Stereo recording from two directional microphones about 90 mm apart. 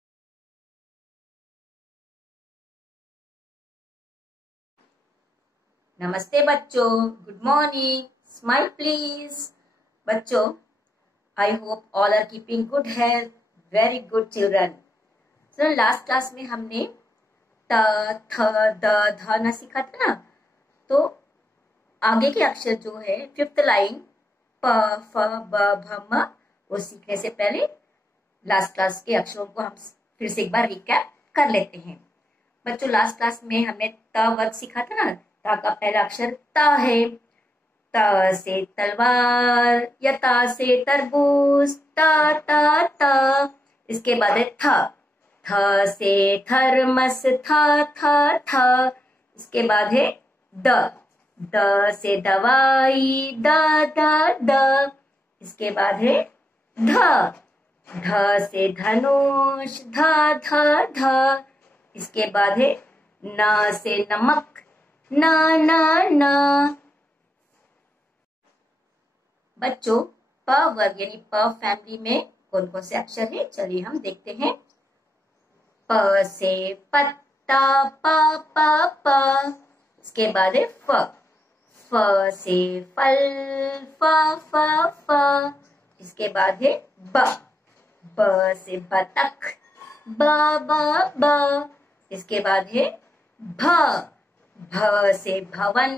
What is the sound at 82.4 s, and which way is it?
Speech, 20° left (ahead or behind).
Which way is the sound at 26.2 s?
20° left (ahead or behind).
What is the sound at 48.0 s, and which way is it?
Speech, 15° left (ahead or behind).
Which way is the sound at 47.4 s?
5° left (ahead or behind).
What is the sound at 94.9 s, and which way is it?
Speech, 25° left (ahead or behind).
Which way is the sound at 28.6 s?
10° left (ahead or behind).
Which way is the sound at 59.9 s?
10° left (ahead or behind).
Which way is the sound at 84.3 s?
25° left (ahead or behind).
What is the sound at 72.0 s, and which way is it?
A woman's voice, 40° right (ahead or behind).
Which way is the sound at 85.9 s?
20° left (ahead or behind).